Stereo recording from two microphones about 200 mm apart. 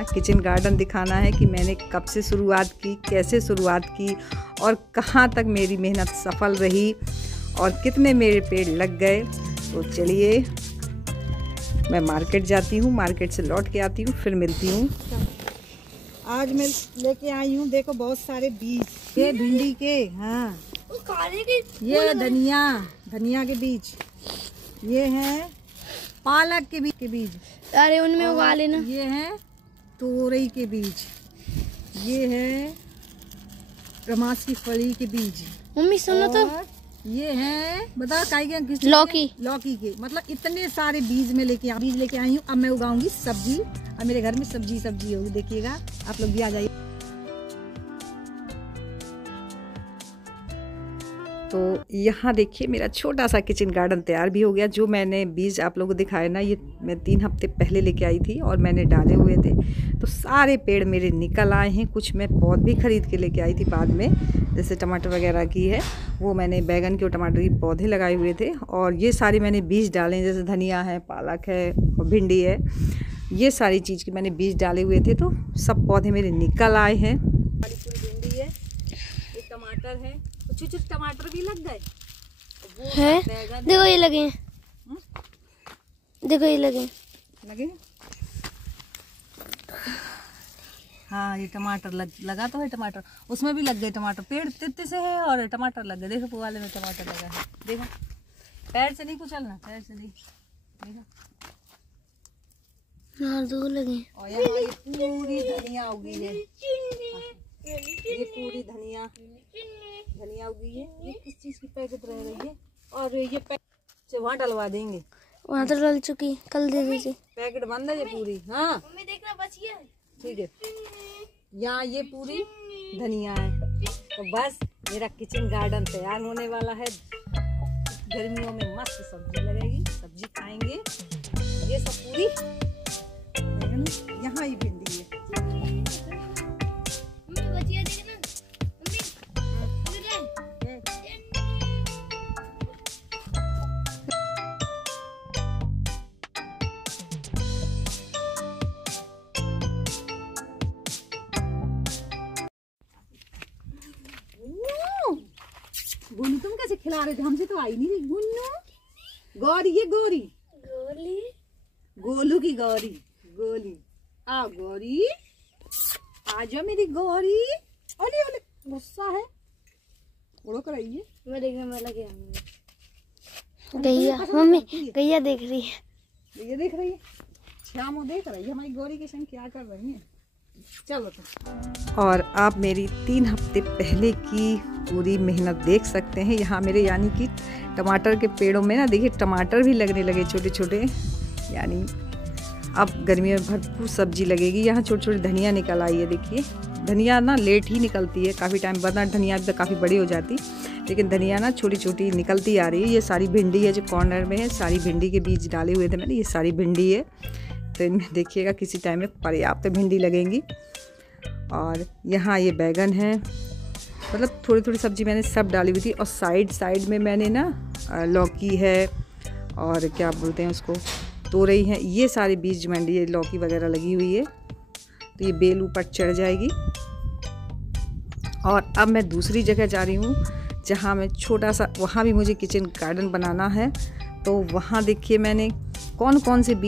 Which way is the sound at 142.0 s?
Centre (ahead or behind).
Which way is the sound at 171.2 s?
5° right (ahead or behind).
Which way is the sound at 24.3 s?
10° left (ahead or behind).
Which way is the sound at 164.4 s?
40° right (ahead or behind).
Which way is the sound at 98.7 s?
15° left (ahead or behind).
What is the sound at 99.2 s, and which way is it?
Speech, centre (ahead or behind).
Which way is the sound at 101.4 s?
10° right (ahead or behind).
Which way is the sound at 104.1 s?
40° right (ahead or behind).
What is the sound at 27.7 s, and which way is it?
A woman's voice, 40° right (ahead or behind).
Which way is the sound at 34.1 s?
5° left (ahead or behind).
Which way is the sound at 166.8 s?
30° right (ahead or behind).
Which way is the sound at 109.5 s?
50° right (ahead or behind).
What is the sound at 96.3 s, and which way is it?
Speech, 10° left (ahead or behind).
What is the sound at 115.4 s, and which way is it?
Speech, 5° left (ahead or behind).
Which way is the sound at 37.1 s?
10° left (ahead or behind).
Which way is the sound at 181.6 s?
Centre (ahead or behind).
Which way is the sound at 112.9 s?
25° right (ahead or behind).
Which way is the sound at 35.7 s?
35° right (ahead or behind).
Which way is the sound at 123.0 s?
5° right (ahead or behind).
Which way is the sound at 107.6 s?
55° right (ahead or behind).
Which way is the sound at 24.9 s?
15° left (ahead or behind).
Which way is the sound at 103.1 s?
5° right (ahead or behind).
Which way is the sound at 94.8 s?
15° right (ahead or behind).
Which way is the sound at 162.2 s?
35° right (ahead or behind).